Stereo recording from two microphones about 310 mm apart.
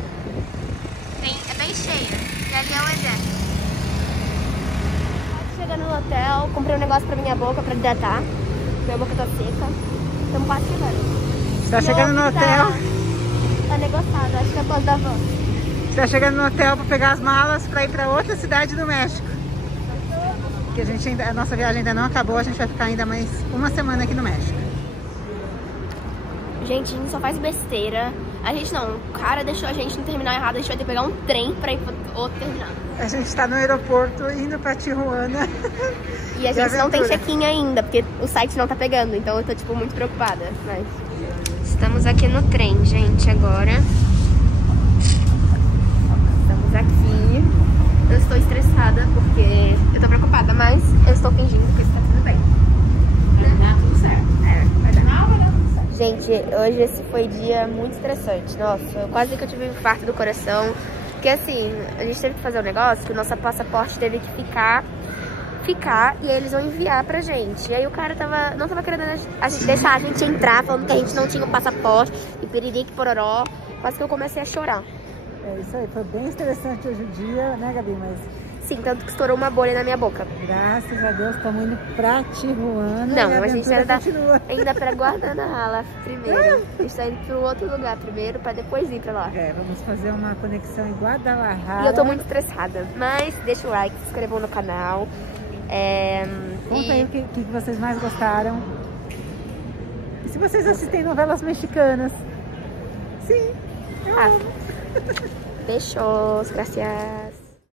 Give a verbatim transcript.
Tem, é bem cheio. E ali é o exército. Chegando no hotel, comprei um negócio pra minha boca pra hidratar. Minha boca tá seca. Estamos quase chegando. Você tá chegando no hotel? Tá, tá negociado, acho que eu posso dar van. Você tá chegando no hotel pra pegar as malas pra ir pra outra cidade do México. Porque a, gente ainda, a nossa viagem ainda não acabou, a gente vai ficar ainda mais uma semana aqui no México. Gente, a gente só faz besteira. A gente não, o cara deixou a gente no terminal errado, a gente vai ter que pegar um trem pra ir pro outro terminal. A gente tá no aeroporto indo pra Tijuana. E a gente não tem check-in ainda, porque o site não tá pegando, então eu tô tipo muito preocupada. Mas... estamos aqui no trem, gente, agora. Estamos aqui. Eu estou estressada porque eu tô preocupada, mas eu estou fingindo que está tudo bem. Vai dar tudo certo. É, vai dar. Não, vai dar tudo certo. Gente, hoje esse foi dia muito estressante. Nossa, quase que eu tive um infarto do coração. Porque assim, a gente teve que fazer um negócio que o nosso passaporte teve que ficar, ficar e aí eles vão enviar pra gente. E aí o cara tava, não tava querendo a gente, deixar a gente entrar, falando que a gente não tinha o passaporte, e piririque, pororó. Quase que eu comecei a chorar. É isso aí, foi bem estressante hoje o dia, né, Gabi? Mas... sim, tanto que estourou uma bolha na minha boca. Graças a Deus, estamos indo pra Tijuana. Não, a, a gente ainda, ainda pra Guadalajara primeiro. A gente tá indo pro outro lugar primeiro, pra depois ir pra lá. É, vamos fazer uma conexão em Guadalajara. E eu tô muito estressada. Mas deixa o like, se inscrevam no canal. É, Conta e... aí o que, que vocês mais gostaram. E se vocês assistem novelas mexicanas. Sim, eu ah. amo. Beijos, gracias.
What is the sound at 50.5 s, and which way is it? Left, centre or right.
Speech, centre.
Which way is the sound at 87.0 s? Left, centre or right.
Centre.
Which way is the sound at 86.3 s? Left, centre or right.
Right.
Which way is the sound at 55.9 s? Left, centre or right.
Centre.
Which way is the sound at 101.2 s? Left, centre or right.
Centre.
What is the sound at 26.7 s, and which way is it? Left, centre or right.
A woman's voice, centre.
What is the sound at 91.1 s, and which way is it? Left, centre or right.
Speech, right.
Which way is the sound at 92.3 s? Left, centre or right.
Centre.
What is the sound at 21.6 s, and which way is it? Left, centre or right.
Speech, centre.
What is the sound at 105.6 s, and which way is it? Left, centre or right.
Speech, centre.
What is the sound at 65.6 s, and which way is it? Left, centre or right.
A woman's voice, centre.